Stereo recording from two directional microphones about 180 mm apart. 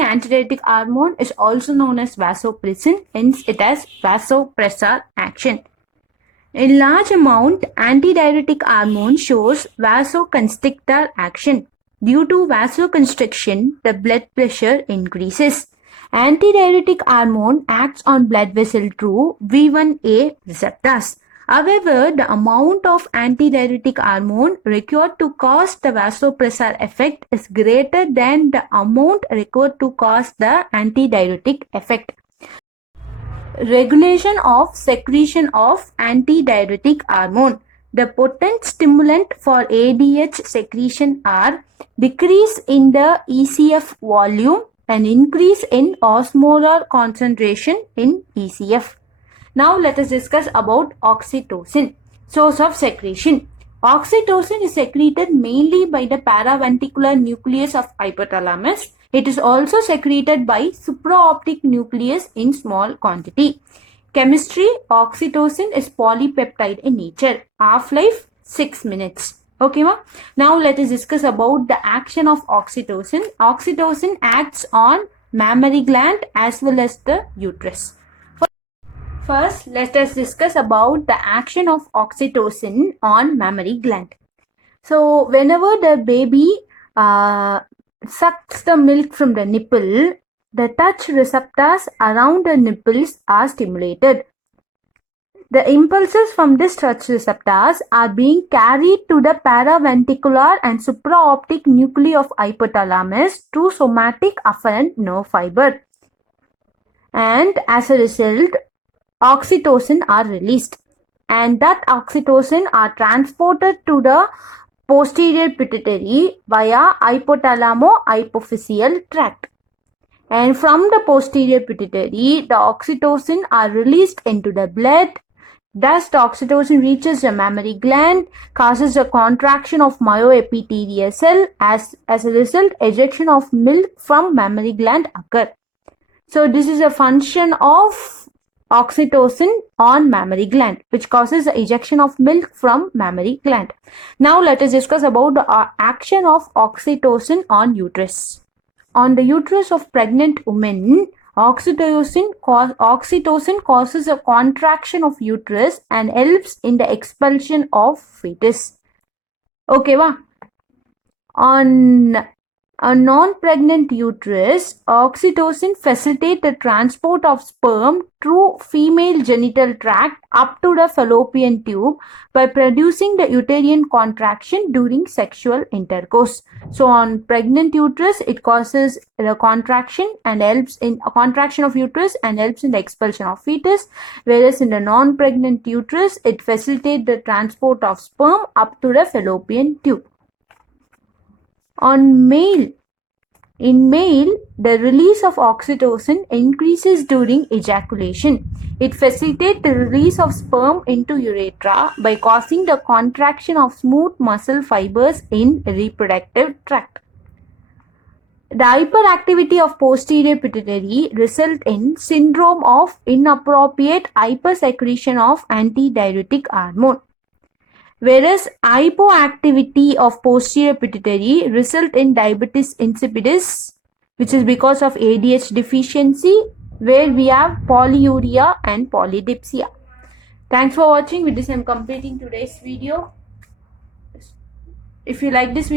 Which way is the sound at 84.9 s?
20° right (ahead or behind).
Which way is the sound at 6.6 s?
50° right (ahead or behind).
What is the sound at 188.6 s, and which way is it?
Speech, 20° right (ahead or behind).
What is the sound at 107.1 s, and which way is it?
Speech, 25° right (ahead or behind).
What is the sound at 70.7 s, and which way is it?
Speech, 35° right (ahead or behind).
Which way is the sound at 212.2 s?
25° right (ahead or behind).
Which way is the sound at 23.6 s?
50° right (ahead or behind).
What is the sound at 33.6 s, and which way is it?
A woman's voice, 30° right (ahead or behind).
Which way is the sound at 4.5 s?
55° right (ahead or behind).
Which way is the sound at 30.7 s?
35° right (ahead or behind).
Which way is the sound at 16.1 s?
30° right (ahead or behind).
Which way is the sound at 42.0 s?
35° right (ahead or behind).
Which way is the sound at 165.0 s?
25° right (ahead or behind).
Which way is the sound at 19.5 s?
50° right (ahead or behind).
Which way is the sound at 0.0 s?
40° right (ahead or behind).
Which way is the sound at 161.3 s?
25° right (ahead or behind).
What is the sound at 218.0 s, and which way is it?
A woman's voice, 30° right (ahead or behind).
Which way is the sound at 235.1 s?
30° right (ahead or behind).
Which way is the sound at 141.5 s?
25° right (ahead or behind).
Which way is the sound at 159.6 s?
25° right (ahead or behind).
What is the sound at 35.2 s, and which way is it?
A woman's voice, 45° right (ahead or behind).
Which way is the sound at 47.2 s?
50° right (ahead or behind).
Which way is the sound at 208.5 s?
25° right (ahead or behind).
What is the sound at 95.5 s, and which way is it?
Speech, 15° right (ahead or behind).